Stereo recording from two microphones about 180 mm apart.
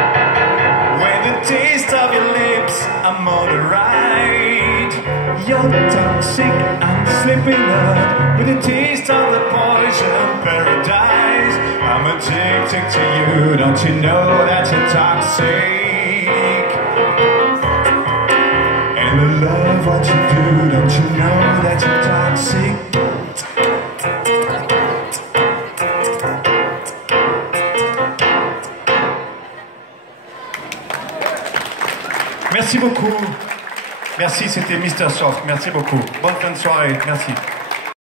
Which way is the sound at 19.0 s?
40° right (ahead or behind).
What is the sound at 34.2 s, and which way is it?
Speech, 45° right (ahead or behind).